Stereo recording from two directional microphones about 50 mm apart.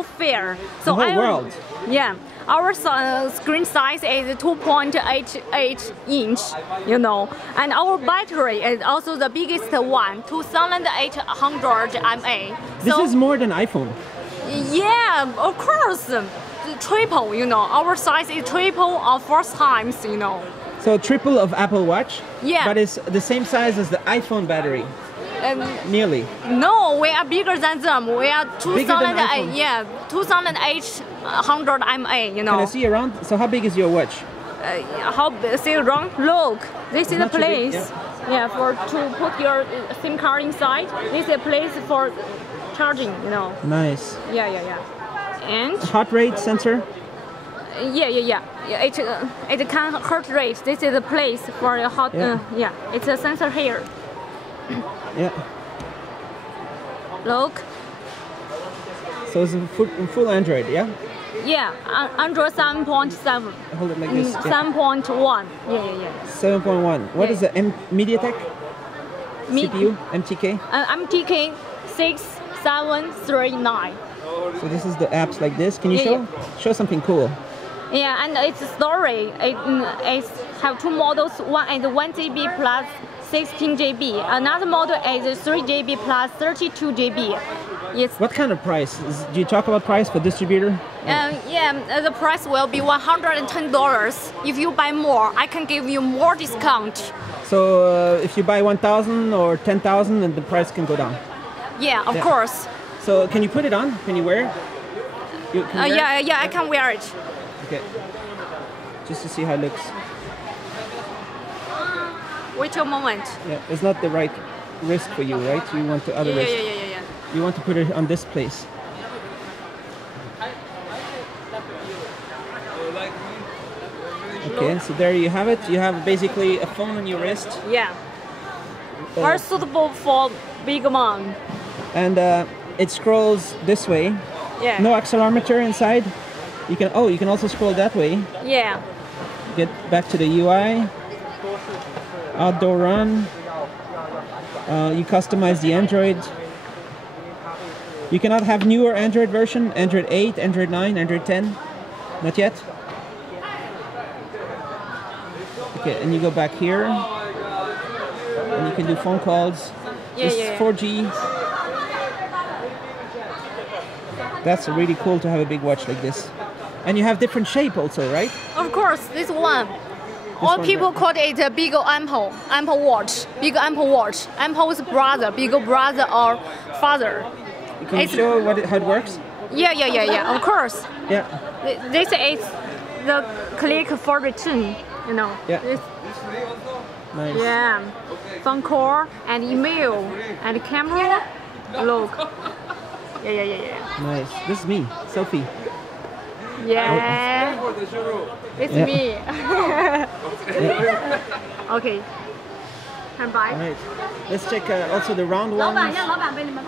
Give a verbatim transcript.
fair. So the whole I, world. Yeah. Our uh, screen size is two point eight eight inch, you know, and our battery is also the biggest one, two thousand eight hundred milliamp hours. This so, is more than iPhone. Yeah, of course, triple, you know, our size is triple or four times, you know. So triple of Apple Watch? Yeah. But it's the same size as the iPhone battery? Um, Nearly. No, we are bigger than them. We are two thousand eight, yeah, two thousand eight hundred milliamp hours, you know. Can I see around? So how big is your watch? Uh, how see around? Look, this it's is a place. Yeah. yeah, for to put your SIM card inside. This is a place for charging, you know. Nice. Yeah, yeah, yeah. And heart rate sensor. Yeah, yeah, yeah. yeah it uh, it can heart rate. This is a place for your heart. Yeah. Uh, yeah, it's a sensor here. Yeah. Look. So it's a full, full Android, yeah? Yeah, Android seven point seven. Hold it like this. Mm, seven point one. Yeah. yeah, yeah, yeah. seven point one. What yeah. is the M MediaTek? Me C P U? M T K? Uh, M T K six seven three nine. So this is the apps like this. Can you yeah, show yeah. show something cool? Yeah, and its storage. It, it have two models. One is one G B plus sixteen G B. Another model is three G B plus thirty-two G B. Yes. What kind of price? Do you talk about price for distributor? Uh, yeah, the price will be one hundred ten dollars. If you buy more, I can give you more discount. So uh, if you buy one thousand or ten thousand, then the price can go down? Yeah, of yeah. course. So can you put it on? Can you wear it? You, can you uh, wear yeah, it? yeah, I can wear it. Okay. Just to see how it looks. Wait a moment. Yeah, it's not the right wrist for you, right? You want the other yeah, wrist. Yeah, yeah, yeah, yeah. You want to put it on this place. Okay, so there you have it. You have basically a phone on your wrist. Yeah. Uh, Very suitable for big man. And uh, it scrolls this way. Yeah. No accelerometer inside. You can. Oh, you can also scroll that way. Yeah. Get back to the U I. Outdoor run. Uh, you customize the Android. You cannot have newer Android version, Android eight, Android nine, Android ten. Not yet? Okay, and you go back here. And you can do phone calls. Yeah, this yeah, is four G. That's really cool to have a big watch like this. And you have different shape also, right? Of course, this one. This All one people call it a big Apple, Apple Watch, big Apple Watch. Apple's brother, big brother or father. Can you it's, show what it, how it works? Yeah, yeah, yeah, yeah. Of course. Yeah. This is the click for return. You know. Yeah. This, nice. Yeah. Phone call and email and camera. Look. Yeah, yeah, yeah, yeah. Nice. This is me, Sophie. Yeah. It's yeah. me. yeah. Okay. Come by. All right. Let's check uh, also the round ones.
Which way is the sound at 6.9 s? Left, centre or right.
Left.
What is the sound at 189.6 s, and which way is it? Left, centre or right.
Speech, right.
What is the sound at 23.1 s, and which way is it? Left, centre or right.
A woman's voice, centre.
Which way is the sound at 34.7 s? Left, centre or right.
Left.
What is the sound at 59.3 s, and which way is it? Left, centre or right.
A woman's voice, centre.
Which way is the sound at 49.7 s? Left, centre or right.
Left.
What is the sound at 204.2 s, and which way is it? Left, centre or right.
Speech, centre.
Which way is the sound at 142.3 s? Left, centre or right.
Centre.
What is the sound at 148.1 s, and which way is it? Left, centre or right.
Speech, centre.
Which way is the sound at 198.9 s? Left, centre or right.
Centre.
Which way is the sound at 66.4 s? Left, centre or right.
Centre.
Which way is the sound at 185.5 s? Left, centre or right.
Centre.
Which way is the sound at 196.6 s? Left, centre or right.
Right.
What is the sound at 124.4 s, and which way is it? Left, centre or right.
Speech, centre.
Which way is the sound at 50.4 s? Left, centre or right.
Left.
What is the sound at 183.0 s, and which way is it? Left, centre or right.
Speech, right.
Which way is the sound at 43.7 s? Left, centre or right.
Centre.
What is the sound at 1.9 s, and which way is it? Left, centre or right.
A woman's voice, left.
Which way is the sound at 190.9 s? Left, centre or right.
Centre.